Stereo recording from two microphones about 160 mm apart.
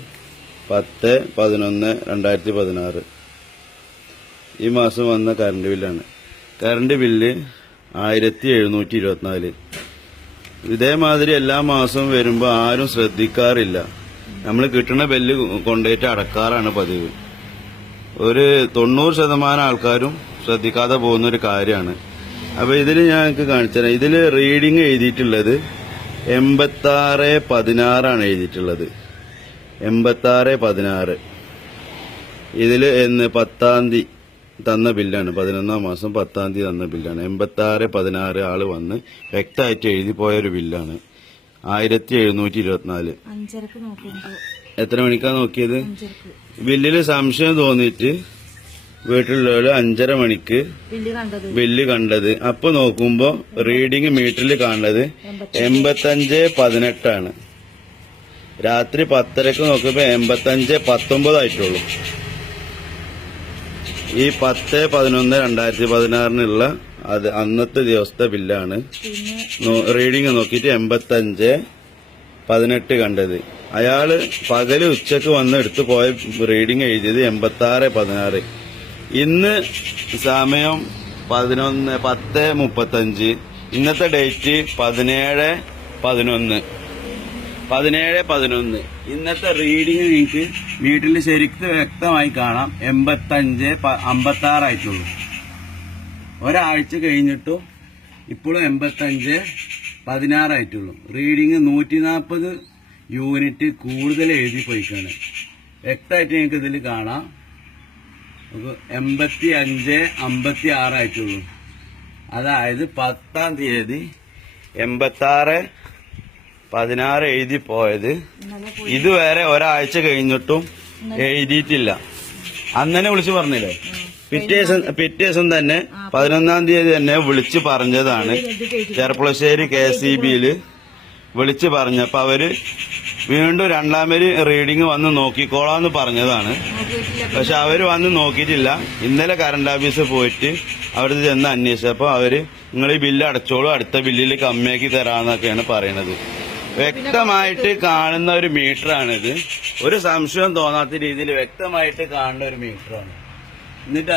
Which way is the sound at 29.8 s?
Centre (ahead or behind).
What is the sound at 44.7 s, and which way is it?
A man's voice, centre (ahead or behind).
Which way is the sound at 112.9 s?
Centre (ahead or behind).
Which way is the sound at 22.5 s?
Centre (ahead or behind).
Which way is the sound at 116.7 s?
Centre (ahead or behind).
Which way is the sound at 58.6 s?
Centre (ahead or behind).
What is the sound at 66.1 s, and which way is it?
Rub, centre (ahead or behind).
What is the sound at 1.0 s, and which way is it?
A man's voice, centre (ahead or behind).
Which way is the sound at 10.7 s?
Centre (ahead or behind).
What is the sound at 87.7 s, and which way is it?
Rub, centre (ahead or behind).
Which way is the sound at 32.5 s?
Centre (ahead or behind).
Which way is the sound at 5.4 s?
Centre (ahead or behind).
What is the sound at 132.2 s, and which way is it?
A man's voice, centre (ahead or behind).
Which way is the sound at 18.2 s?
Centre (ahead or behind).